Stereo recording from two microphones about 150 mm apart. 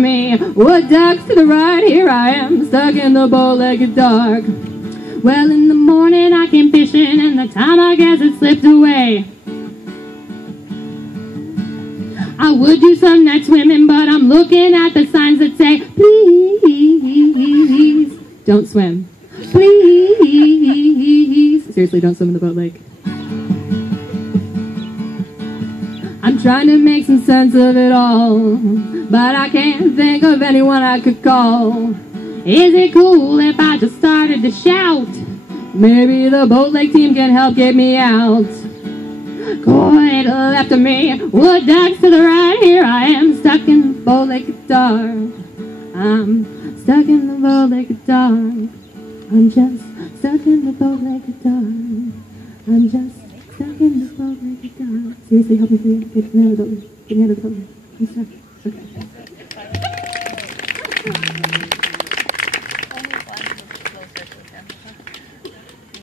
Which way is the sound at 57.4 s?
15° left (ahead or behind).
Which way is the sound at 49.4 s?
15° left (ahead or behind).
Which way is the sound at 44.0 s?
15° left (ahead or behind).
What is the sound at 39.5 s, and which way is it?
Female singing, 15° left (ahead or behind).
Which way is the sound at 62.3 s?
70° left (ahead or behind).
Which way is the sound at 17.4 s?
15° left (ahead or behind).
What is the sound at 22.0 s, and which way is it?
Female singing, 15° left (ahead or behind).